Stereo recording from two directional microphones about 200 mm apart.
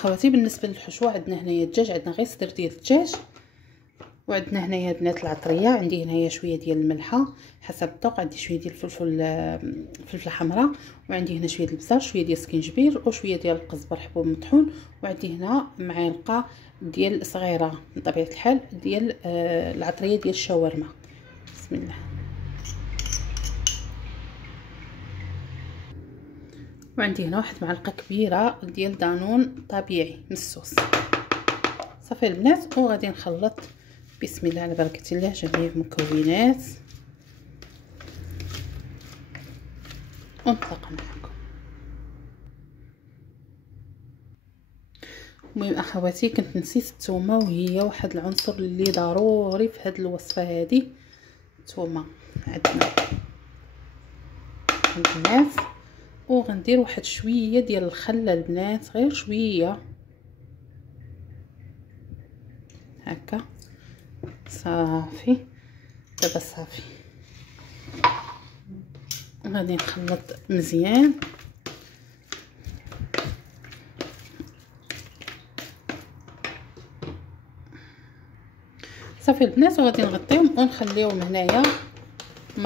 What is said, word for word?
خواتي بالنسبه للحشوه عندنا هنايا الدجاج، عندنا غير صدر ديال الدجاج، وعندنا هنايا البنات العطريه، عندي هنايا شويه ديال الملحه حسب الذوق، عندي شويه ديال الفلفل فلفله حمراء، وعندي هنا شويه البزار، شويه ديال السكينجبير، وشويه ديال القزبر حبوب مطحون، وعندي هنا معلقه ديال صغيره من طبيعه الحال ديال آه العطريه ديال الشاورما. بسم الله. وعندي هنا واحد معلقه كبيره ديال دانون طبيعي من الصوص. صافي البنات، وغادي نخلط بسم الله على بركه الله جميع المكونات ونطلق معكم. المهم اخواتي كنت نسيت الثومه، وهي واحد العنصر اللي ضروري في هذه الوصفه هذه. الثومه عندنا البنات، وغندير واحد شويه ديال الخل البنات، غير شويه هكا. صافي دابا صافي غادي نخلط مزيان. صافي البنات، وغادي نغطيهم ونخليهم هنايا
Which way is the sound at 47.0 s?
35° left (ahead or behind).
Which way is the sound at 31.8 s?
35° left (ahead or behind).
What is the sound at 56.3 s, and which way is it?
Speech, 35° left (ahead or behind).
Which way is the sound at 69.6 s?
40° left (ahead or behind).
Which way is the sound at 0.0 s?
40° left (ahead or behind).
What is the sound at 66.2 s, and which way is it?
Speech, 20° left (ahead or behind).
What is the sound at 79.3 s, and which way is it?
Speech, 45° left (ahead or behind).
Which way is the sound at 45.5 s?
20° left (ahead or behind).